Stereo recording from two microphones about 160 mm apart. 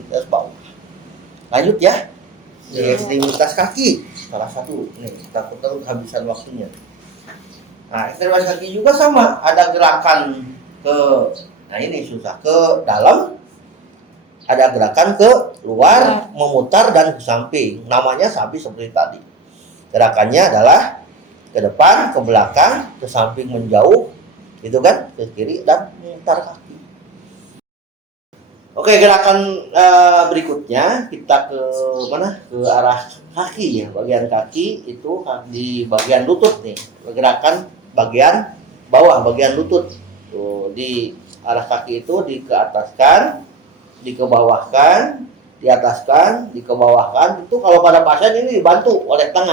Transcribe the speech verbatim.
Terus bawah. Lanjut ya. Ya. Ekstremitas kaki. Salah satu. Nih, takutnya kehabisan waktunya. Nah, ekstremitas kaki juga sama. Ada gerakan ke, nah ini susah, ke dalam. Ada gerakan ke luar, memutar dan ke samping. Namanya sapi seperti tadi. Gerakannya adalah ke depan, ke belakang, ke samping menjauh, itu kan, ke kiri dan memutar kaki. Oke, gerakan uh, berikutnya kita ke mana? Ke arah kaki ya. Bagian kaki itu di bagian lutut nih. Gerakan bagian bawah, bagian lutut. Tuh, di arah kaki itu di ke ataskan, dikebawahkan, di ataskan, dikebawahkan. Itu kalau pada pasien ini dibantu oleh tangan.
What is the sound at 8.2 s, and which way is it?
A man's voice, 40° right (ahead or behind).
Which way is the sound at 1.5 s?
45° right (ahead or behind).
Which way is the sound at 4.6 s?
50° right (ahead or behind).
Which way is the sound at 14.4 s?
50° right (ahead or behind).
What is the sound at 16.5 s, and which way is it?
A man's voice, 50° right (ahead or behind).